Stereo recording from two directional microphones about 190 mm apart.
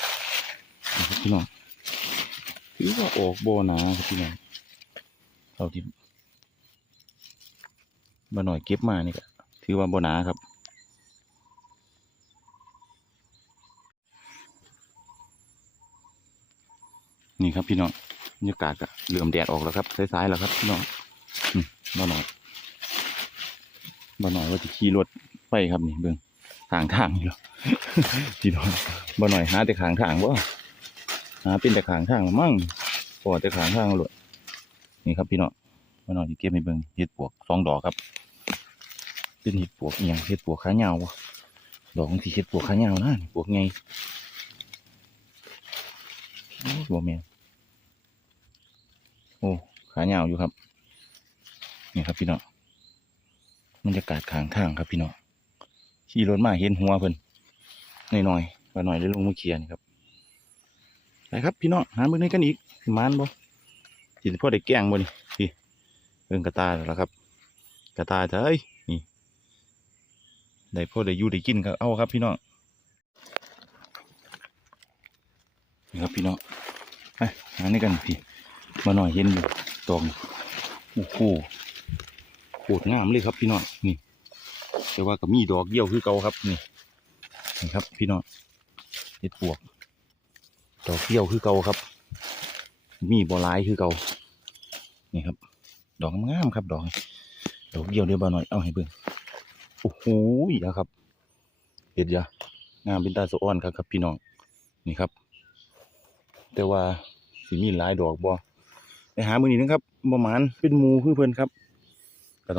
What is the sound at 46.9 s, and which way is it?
Speech, 10° left (ahead or behind).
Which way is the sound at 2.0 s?
40° left (ahead or behind).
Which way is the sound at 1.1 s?
35° left (ahead or behind).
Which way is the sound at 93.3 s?
5° left (ahead or behind).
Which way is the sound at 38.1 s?
5° left (ahead or behind).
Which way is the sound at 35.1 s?
15° left (ahead or behind).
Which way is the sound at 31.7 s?
25° left (ahead or behind).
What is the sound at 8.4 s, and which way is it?
Speech, centre (ahead or behind).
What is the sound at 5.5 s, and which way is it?
Speech, 5° left (ahead or behind).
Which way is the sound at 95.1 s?
5° left (ahead or behind).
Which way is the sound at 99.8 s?
20° left (ahead or behind).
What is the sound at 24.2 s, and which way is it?
Speech, 25° left (ahead or behind).